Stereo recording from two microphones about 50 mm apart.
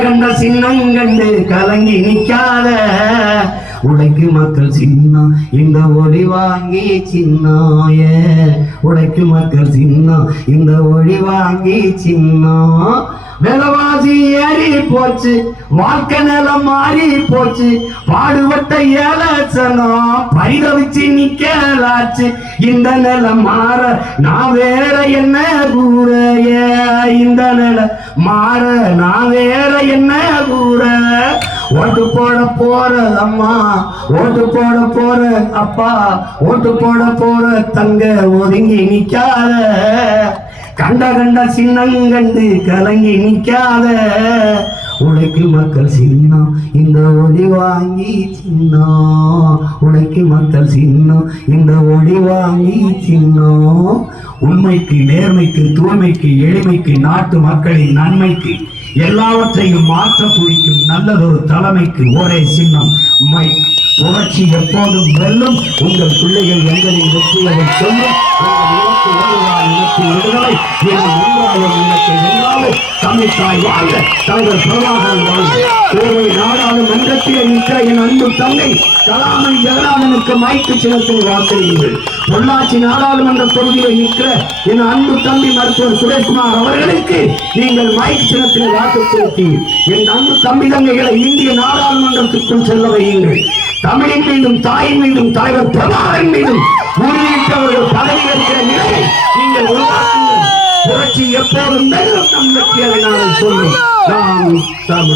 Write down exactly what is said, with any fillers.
கண்ட சின்னம் கண்டு கலங்கி நிக்காத உடைக்கு மக்கள் சின்னம் இந்த ஒளி வாங்கி சின்னாய உடைக்கு மக்கள் சின்னம் இந்த ஒளி வாங்கி சின்னம் விலவாசி ஏறி போச்சு வாழ்க்கை நிலம் மாறி போச்சு பாடுபட்ட ஏலச்சனம் பரிதவிச்சு நிக்கலாச்சு இந்த நிலம் மாற நான் வேற என்ன கூறைய இந்த நிலம் மாற நான் வேற என்ன கூற ஓட்டு போட போற அம்மா ஓட்டு போட போற அப்பா ஓட்டு போட போற தங்க ஒதுங்கி நிக்காத கண்ட கண்ட சின்னங்கண்டு கலங்கி நிக்காத உடைக்கு மக்கள் சின்னம் இந்த ஒளி வாங்கி சின்னம் உடைக்கு மக்கள் சின்னம் இந்த ஒளி வாங்கி சின்னம் உண்மைக்கு நேர்மைக்கு தூய்மைக்கு எளிமைக்கு நாட்டு மக்களின் நன்மைக்கு எல்லாவற்றையும் மாற்ற துடிக்கும் நல்லதொரு தலைமைக்கு ஒரே சின்னம் மை புரட்சி எப்போதும் வெல்லும் உங்கள் பிள்ளைகள் எங்களின் வெற்றியை சொல்லும் விடுதலை தமிழ் தாய் வாழ்க தலைவர் பிரபாகரன் வாழ்க கோவை நாடாளுமன்றத்தில் நிற்கிற என் அன்பு தங்கை கலாமை ஜெகநாதனுக்கு மைக்கு சின்னத்தில் வாக்களியுங்கள் பொள்ளாச்சி நாடாளுமன்ற தொகுதியில் நிற்கிற என் அன்பு தம்பி மருத்துவர் சுரேஷ்குமார் அவர்களுக்கு நீங்கள் மைக் சின்னத்தில் வாக்கு செலுத்தி என் அன்பு தம்பி தங்கைகளை இந்திய நாடாளுமன்றத்திற்குள் செல்ல வையுங்கள் தமிழின் மீதும் தாயின் மீதும் தலைவர் பிரபாகரன் மீதும் உறுதியிட்டவர்கள் பதவி இருக்கிற நிலையை நீங்கள் உருவாக்குங்கள் புரட்சி எப்போதும் சொல்லும் நாம்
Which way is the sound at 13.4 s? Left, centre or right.
Centre.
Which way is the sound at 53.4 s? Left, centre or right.
Left.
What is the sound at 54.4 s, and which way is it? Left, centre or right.
A man's voice, left.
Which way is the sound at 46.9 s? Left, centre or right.
Centre.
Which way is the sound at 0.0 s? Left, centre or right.
Centre.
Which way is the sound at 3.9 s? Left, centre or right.
Centre.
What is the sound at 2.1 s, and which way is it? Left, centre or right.
Speech, centre.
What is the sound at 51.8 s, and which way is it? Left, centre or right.
A man's voice, centre.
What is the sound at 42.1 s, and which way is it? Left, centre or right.
A man's voice, centre.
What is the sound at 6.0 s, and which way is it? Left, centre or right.
A man's voice, centre.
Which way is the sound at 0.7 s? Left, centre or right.
Centre.